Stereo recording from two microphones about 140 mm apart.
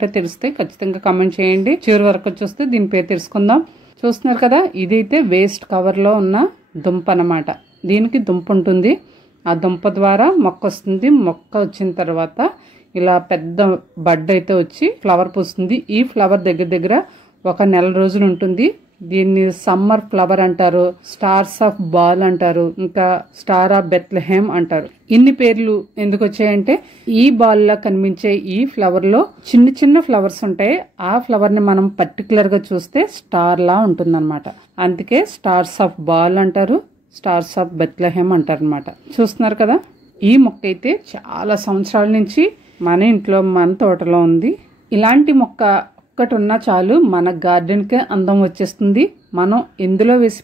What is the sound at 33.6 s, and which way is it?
Speech, 35° right (ahead or behind).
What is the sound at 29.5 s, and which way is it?
Speech, 35° right (ahead or behind).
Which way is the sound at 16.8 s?
45° right (ahead or behind).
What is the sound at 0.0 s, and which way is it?
A woman's voice, 40° right (ahead or behind).